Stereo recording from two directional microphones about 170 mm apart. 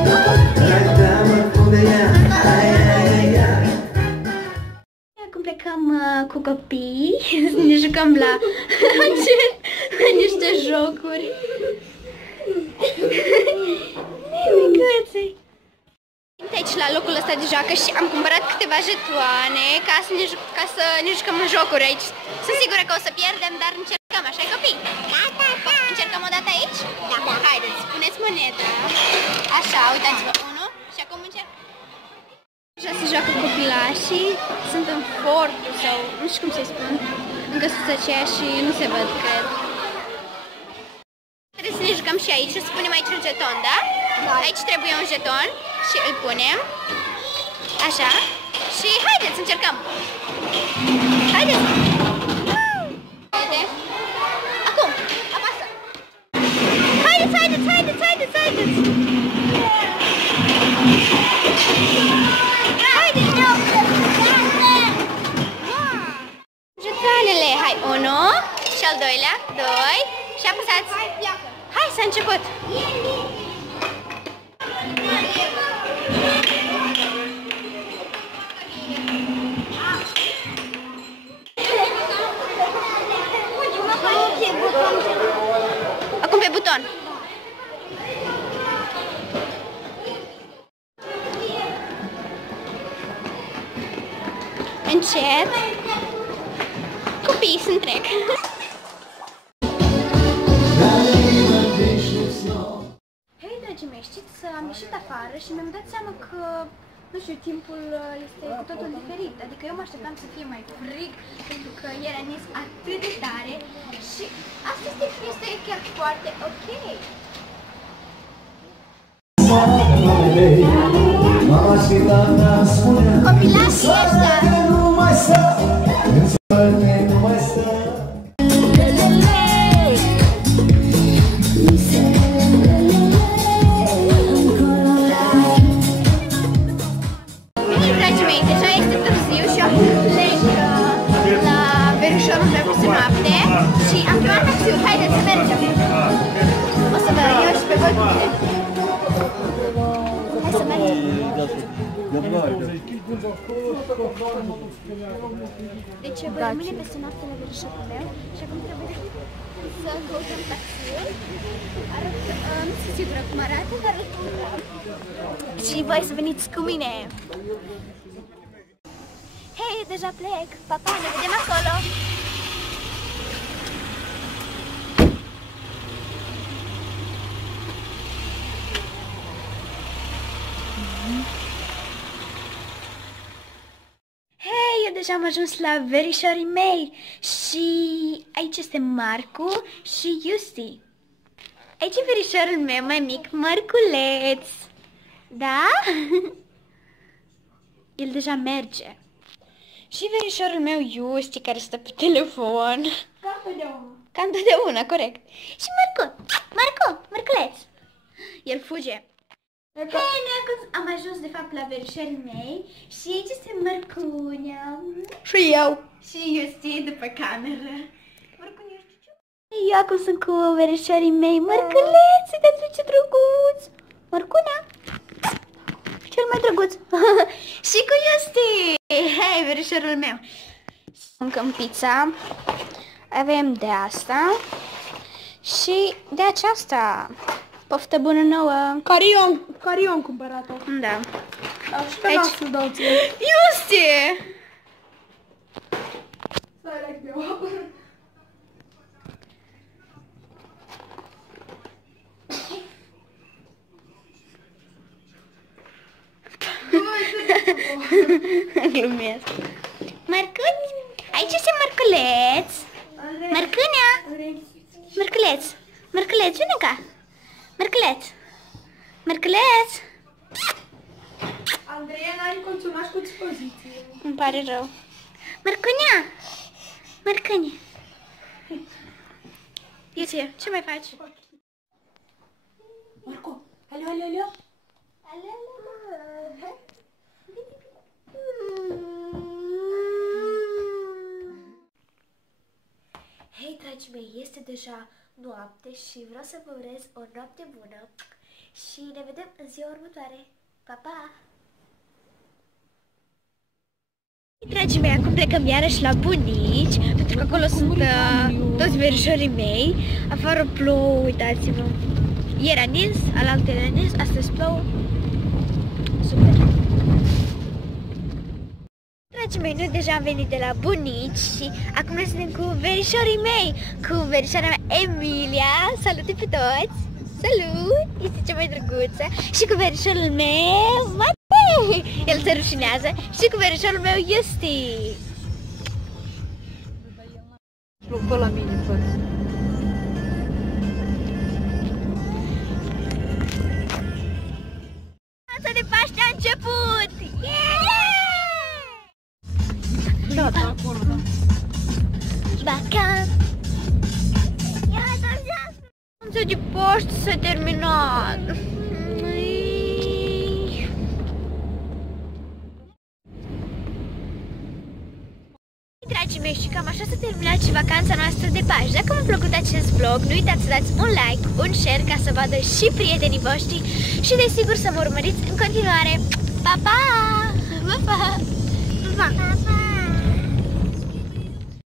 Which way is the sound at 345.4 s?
15° right (ahead or behind).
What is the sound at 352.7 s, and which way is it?
Music, 10° left (ahead or behind).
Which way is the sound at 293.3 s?
10° right (ahead or behind).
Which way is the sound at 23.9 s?
10° right (ahead or behind).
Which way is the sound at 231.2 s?
10° right (ahead or behind).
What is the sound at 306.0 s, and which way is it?
Speech, 5° left (ahead or behind).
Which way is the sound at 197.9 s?
5° left (ahead or behind).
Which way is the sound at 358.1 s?
10° left (ahead or behind).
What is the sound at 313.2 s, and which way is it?
A woman's voice, 5° left (ahead or behind).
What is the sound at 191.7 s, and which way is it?
A woman's voice, 10° left (ahead or behind).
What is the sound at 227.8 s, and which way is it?
Speech, 25° left (ahead or behind).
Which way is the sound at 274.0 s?
Centre (ahead or behind).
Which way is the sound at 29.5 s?
25° right (ahead or behind).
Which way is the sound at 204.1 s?
Centre (ahead or behind).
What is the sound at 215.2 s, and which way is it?
A woman's voice, 25° left (ahead or behind).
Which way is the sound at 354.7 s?
25° right (ahead or behind).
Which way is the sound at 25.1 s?
15° left (ahead or behind).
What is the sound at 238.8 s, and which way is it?
Speech, 35° left (ahead or behind).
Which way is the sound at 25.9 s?
Centre (ahead or behind).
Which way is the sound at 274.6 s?
10° left (ahead or behind).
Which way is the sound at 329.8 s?
30° left (ahead or behind).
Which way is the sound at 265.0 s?
5° right (ahead or behind).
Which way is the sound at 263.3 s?
Centre (ahead or behind).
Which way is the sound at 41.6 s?
10° left (ahead or behind).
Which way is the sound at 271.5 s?
Centre (ahead or behind).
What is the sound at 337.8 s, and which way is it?
Speech, 15° right (ahead or behind).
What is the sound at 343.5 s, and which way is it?
Music, 10° right (ahead or behind).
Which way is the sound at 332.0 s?
Centre (ahead or behind).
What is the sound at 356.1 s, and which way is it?
Vehicle, centre (ahead or behind).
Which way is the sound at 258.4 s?
5° right (ahead or behind).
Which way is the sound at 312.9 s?
10° right (ahead or behind).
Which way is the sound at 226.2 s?
Centre (ahead or behind).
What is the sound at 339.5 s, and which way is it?
Music, centre (ahead or behind).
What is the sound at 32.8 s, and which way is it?
Speech, 5° right (ahead or behind).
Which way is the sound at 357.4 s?
10° left (ahead or behind).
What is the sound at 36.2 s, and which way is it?
A woman's voice, 5° right (ahead or behind).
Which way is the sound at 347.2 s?
10° right (ahead or behind).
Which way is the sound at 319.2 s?
5° left (ahead or behind).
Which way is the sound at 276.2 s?
25° left (ahead or behind).